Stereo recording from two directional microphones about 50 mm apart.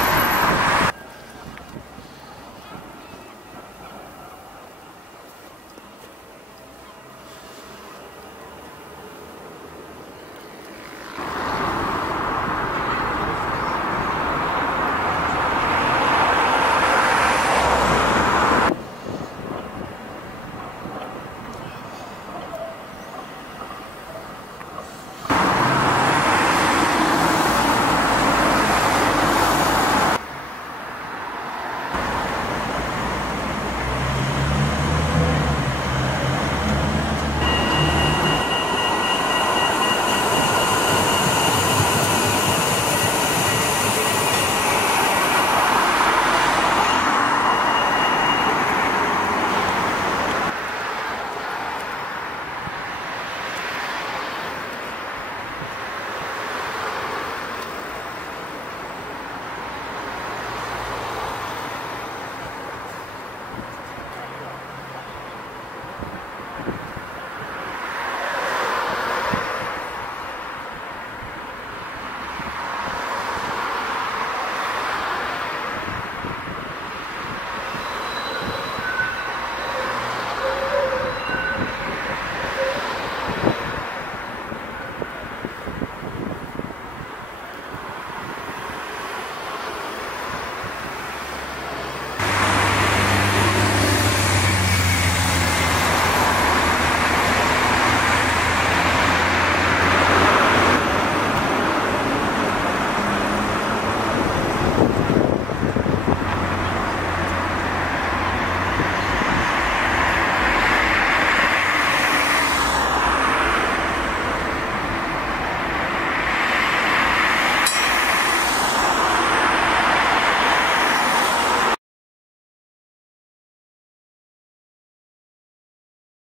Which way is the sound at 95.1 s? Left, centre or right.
Left.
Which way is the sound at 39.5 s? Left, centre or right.
Left.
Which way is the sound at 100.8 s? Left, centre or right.
Centre.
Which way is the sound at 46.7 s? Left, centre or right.
Left.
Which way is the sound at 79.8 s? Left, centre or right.
Right.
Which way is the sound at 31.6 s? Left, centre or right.
Right.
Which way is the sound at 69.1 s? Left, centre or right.
Left.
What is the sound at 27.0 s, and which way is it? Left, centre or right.
Vehicle, centre.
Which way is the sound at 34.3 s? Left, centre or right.
Right.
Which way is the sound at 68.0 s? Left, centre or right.
Right.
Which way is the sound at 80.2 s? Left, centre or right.
Centre.